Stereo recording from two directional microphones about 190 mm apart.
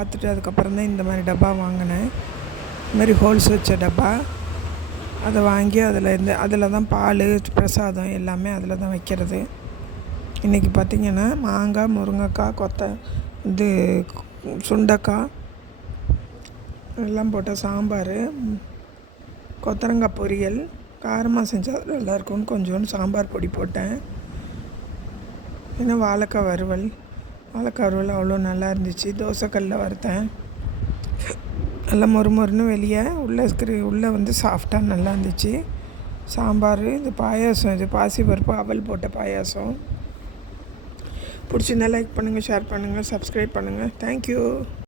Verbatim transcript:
பார்த்துட்டு அதுக்கப்புறம் தான் இந்த மாதிரி டப்பா வாங்கினேன். இந்த மாதிரி ஹோல்ஸ் வச்ச டப்பா அதை வாங்கி அதில் இருந்து அதில் தான் பால் பிரசாதம் எல்லாமே அதில் தான் வைக்கிறது. இன்றைக்கி பார்த்திங்கன்னா மாங்காய், முருங்கைக்காய், கொத்த இது சுண்டைக்காய் எல்லாம் போட்ட சாம்பார், கொத்தரங்காய் பொரியல், காரமாக செஞ்சால் நல்லாயிருக்கும்னு கொஞ்சோண்டு சாம்பார் பொடி போட்டேன். இன்னும் வாழைக்காய் வறுவல், வாழைக்காய் வறுவல் அவ்வளோ நல்லா இருந்துச்சு. தோசைக்கல்லில் வறுத்தேன். நல்லா மொறு மொறுன்னு வெளியே, உள்ளே இருக்கிற உள்ளே வந்து சாஃப்டாக நல்லா இருந்துச்சு. சாம்பார், இது பாயாசம், இது பாசிப்பருப்பு அவல் போட்ட பாயாசம். பிடிச்சிருந்தா லைக் பண்ணுங்கள், ஷேர் பண்ணுங்கள், சப்ஸ்கிரைப் பண்ணுங்கள். தேங்க்யூ.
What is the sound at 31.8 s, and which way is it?
A man's voice, 45° right (ahead or behind).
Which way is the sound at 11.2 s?
40° right (ahead or behind).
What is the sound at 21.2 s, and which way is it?
A woman's voice, 35° right (ahead or behind).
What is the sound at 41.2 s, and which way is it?
A man's voice, 45° right (ahead or behind).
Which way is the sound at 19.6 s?
30° right (ahead or behind).